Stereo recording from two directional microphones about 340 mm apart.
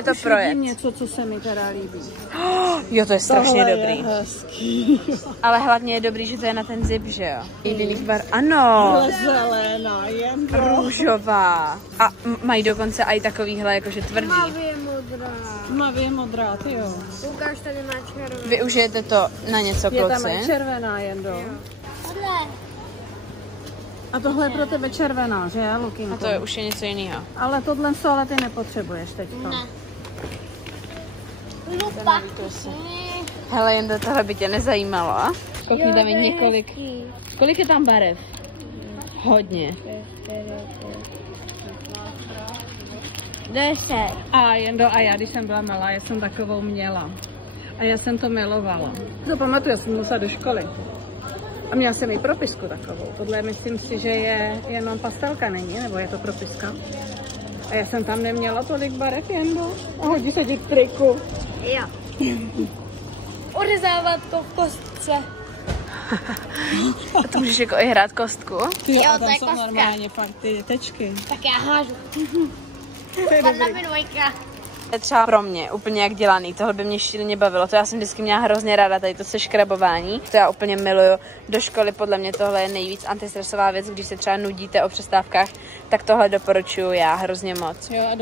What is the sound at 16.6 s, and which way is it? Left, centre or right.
Speech, centre.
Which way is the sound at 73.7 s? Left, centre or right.
Centre.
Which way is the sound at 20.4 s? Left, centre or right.
Centre.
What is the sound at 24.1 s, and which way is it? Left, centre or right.
Speech, centre.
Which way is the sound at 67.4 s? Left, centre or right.
Centre.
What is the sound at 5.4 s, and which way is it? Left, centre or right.
A woman's voice, centre.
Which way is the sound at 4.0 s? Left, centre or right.
Centre.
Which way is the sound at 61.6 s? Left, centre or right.
Centre.